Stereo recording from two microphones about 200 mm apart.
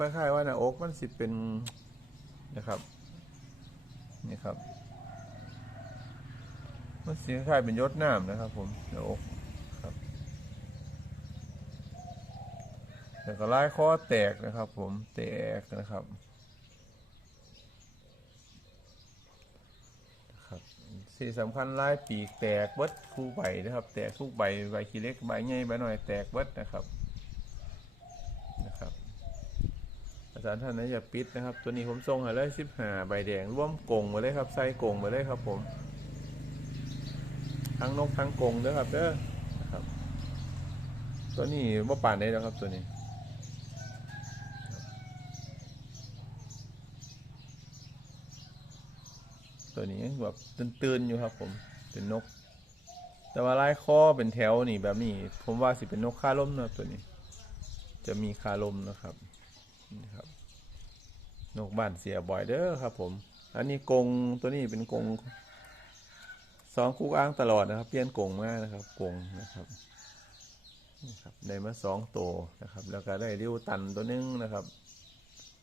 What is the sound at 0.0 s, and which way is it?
Speech, 15° right (ahead or behind).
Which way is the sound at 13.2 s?
10° right (ahead or behind).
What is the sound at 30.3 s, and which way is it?
Speech, 15° right (ahead or behind).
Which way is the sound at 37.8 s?
15° right (ahead or behind).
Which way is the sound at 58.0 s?
10° right (ahead or behind).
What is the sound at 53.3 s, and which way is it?
Speech, 5° right (ahead or behind).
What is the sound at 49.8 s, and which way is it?
Speech, 5° right (ahead or behind).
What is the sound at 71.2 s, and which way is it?
Speech, 15° right (ahead or behind).